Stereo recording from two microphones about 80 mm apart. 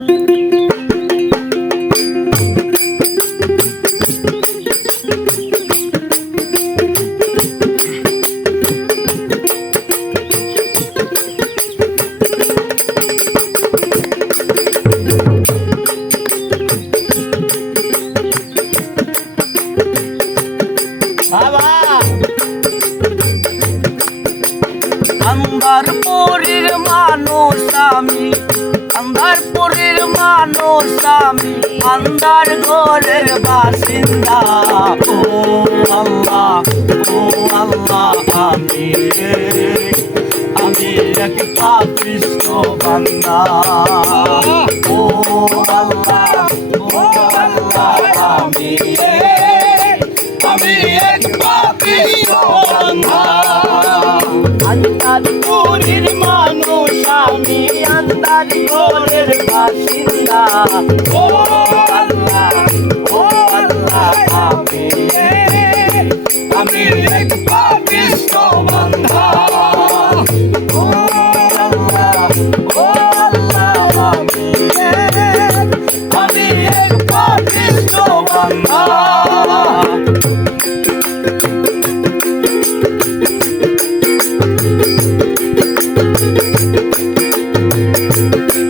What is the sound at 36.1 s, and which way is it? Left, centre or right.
Music, centre.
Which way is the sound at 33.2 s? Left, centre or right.
Centre.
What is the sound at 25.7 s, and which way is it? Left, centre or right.
Music, centre.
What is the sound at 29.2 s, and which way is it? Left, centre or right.
Music, centre.